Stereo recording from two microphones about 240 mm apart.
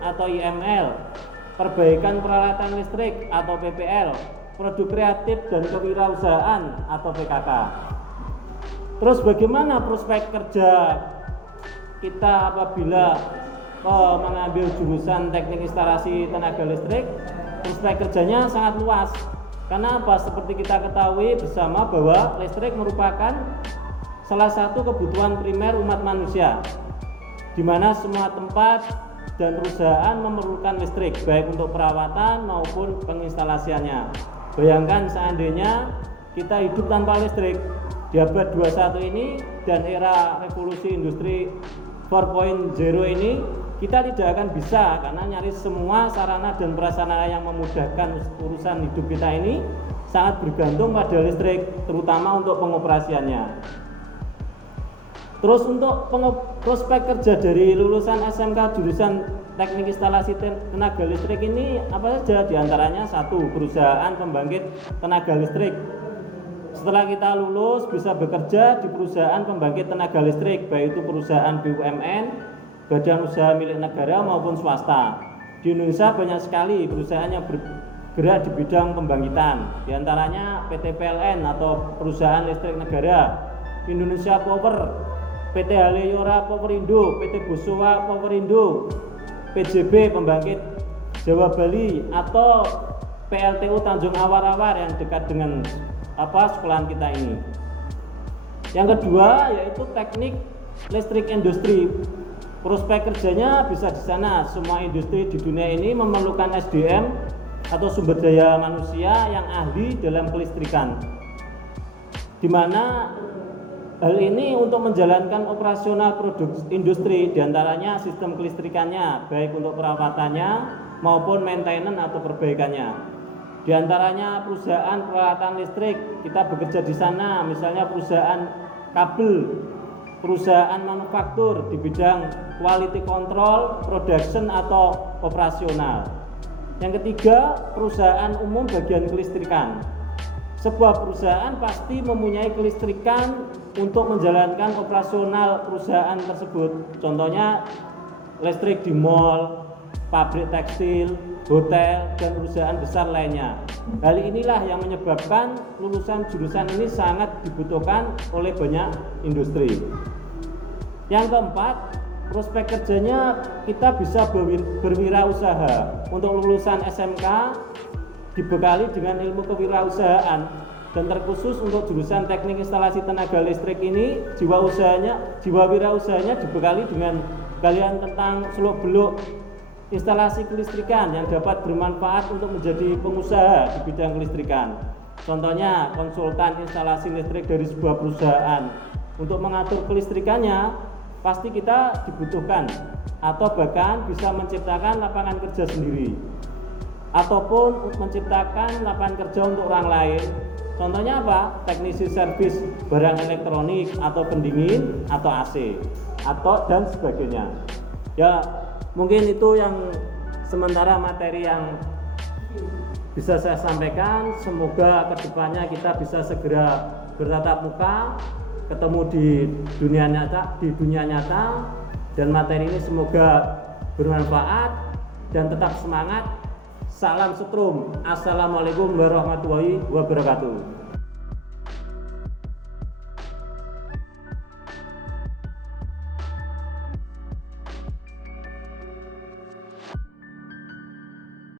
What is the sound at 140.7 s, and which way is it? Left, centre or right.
A man's voice, right.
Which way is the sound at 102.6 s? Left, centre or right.
Right.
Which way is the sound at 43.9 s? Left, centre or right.
Right.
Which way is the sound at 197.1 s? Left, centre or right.
Right.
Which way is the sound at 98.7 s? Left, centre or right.
Right.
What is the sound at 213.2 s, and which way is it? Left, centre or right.
A man's voice, right.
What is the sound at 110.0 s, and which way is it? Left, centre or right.
Speech, right.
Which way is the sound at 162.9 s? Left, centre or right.
Right.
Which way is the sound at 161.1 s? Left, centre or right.
Right.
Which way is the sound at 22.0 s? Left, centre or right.
Right.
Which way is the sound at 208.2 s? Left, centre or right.
Right.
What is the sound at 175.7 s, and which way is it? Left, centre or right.
A man's voice, right.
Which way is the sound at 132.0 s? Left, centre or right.
Right.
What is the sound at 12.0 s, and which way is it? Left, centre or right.
A man's voice, right.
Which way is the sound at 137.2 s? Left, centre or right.
Right.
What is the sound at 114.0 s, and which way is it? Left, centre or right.
Speech, right.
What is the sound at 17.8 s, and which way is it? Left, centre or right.
A man's voice, right.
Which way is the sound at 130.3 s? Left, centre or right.
Right.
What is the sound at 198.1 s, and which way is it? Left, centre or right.
A man's voice, right.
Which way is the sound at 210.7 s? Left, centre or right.
Right.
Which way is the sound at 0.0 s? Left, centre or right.
Right.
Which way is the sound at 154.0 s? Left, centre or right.
Right.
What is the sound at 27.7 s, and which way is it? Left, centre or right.
A man's voice, right.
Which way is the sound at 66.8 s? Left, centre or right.
Right.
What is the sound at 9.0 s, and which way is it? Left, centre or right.
A man's voice, right.